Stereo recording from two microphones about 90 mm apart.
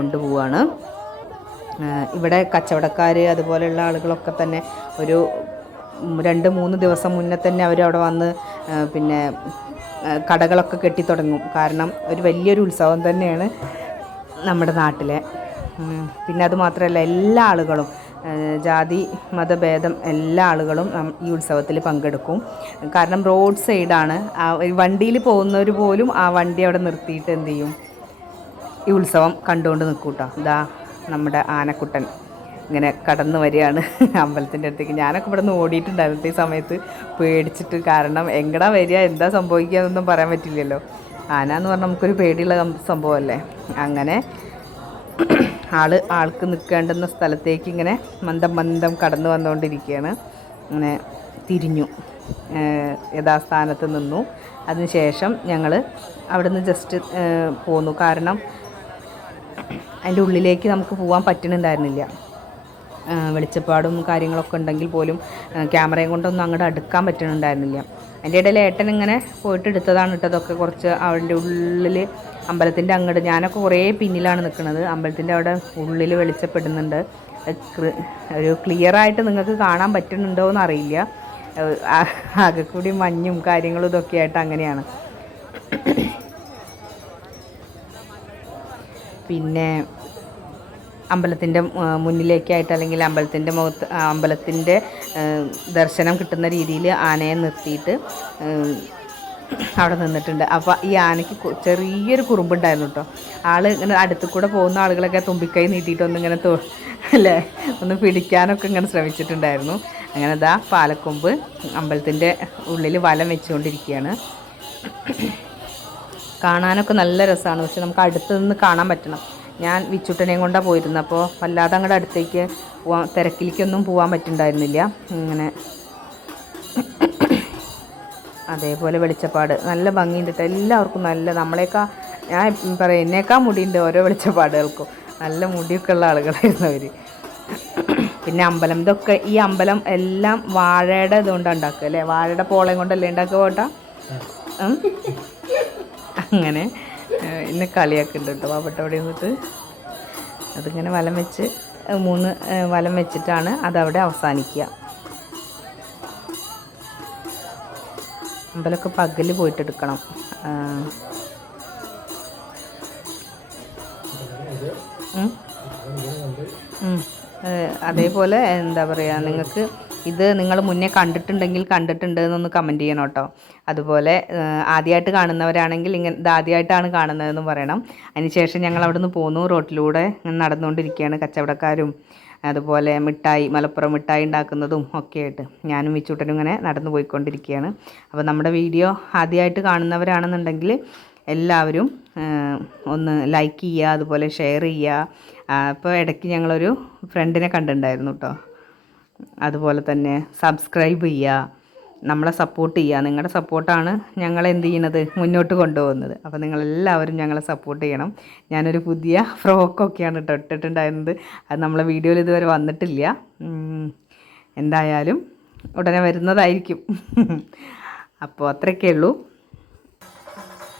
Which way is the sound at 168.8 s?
15° left (ahead or behind).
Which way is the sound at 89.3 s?
5° right (ahead or behind).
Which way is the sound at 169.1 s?
10° right (ahead or behind).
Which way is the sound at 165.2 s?
10° right (ahead or behind).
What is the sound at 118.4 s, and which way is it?
Speech, 15° right (ahead or behind).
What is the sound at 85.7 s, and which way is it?
Speech, 35° right (ahead or behind).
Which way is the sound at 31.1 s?
5° right (ahead or behind).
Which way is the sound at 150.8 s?
5° right (ahead or behind).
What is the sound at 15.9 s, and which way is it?
A man's voice, 5° right (ahead or behind).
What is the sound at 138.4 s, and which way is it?
Speech, 10° right (ahead or behind).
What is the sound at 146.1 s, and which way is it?
Speech, 5° right (ahead or behind).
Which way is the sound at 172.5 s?
5° right (ahead or behind).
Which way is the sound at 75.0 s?
25° right (ahead or behind).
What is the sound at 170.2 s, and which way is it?
Speech, centre (ahead or behind).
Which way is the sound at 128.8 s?
20° right (ahead or behind).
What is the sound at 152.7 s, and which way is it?
Speech, 5° right (ahead or behind).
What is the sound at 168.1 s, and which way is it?
Speech, centre (ahead or behind).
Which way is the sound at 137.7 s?
20° right (ahead or behind).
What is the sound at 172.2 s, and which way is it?
Jingle bell, 10° right (ahead or behind).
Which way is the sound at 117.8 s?
20° left (ahead or behind).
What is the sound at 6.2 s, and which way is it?
A man's voice, 5° right (ahead or behind).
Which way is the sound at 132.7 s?
15° right (ahead or behind).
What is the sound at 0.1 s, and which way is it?
A man's voice, centre (ahead or behind).